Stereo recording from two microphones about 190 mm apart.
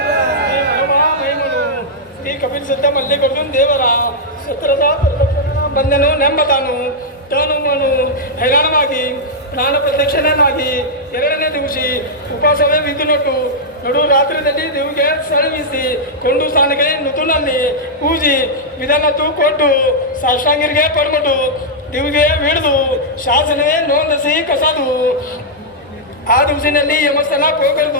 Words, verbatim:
ಶ್ರೀ ಕಪಿಲ್ ಸಿದ್ಧ ಮಲ್ಲಿಕಾರ್ಜುನ ದೇವರ ಸತ್ರದ ಪ್ರದಕ್ಷಿಣಾ ಬಂದನು ನೆಂಬತಾನು ತಾನು ಹೈರಾಣವಾಗಿ ಪ್ರಾಣ ಪ್ರದಕ್ಷಿಣನಾಗಿ ಎರಡನೇ ದಿವಸ ಉಪವಾಸವೇ ವಿಧುನೊಟ್ಟು ನಡು ರಾತ್ರಿಯಲ್ಲಿ ದೇವಿಗೆ ಸಳವಿಸಿ ಕೊಂಡು ಸ್ಥಾನಕ್ಕೆ ನುತುನಲ್ಲಿ ಪೂಜಿ ವಿಧಾನತ್ತು ಕೊಟ್ಟು ಸಾಷ್ಟಾಂಗರಿಗೆ ಪಡ್ಬಿಟ್ಟು ದೇವಿಗೆ ಹಿಡಿದು ಶಾಸನವೇ ನೋಂದಿಸಿ ಕಸದು ಆ ದಿವಸದಲ್ಲಿ ಯಮಸ್ಥಾನ ಹೋಗಲು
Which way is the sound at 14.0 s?
50° left (ahead or behind).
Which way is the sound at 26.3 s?
50° left (ahead or behind).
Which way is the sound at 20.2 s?
45° left (ahead or behind).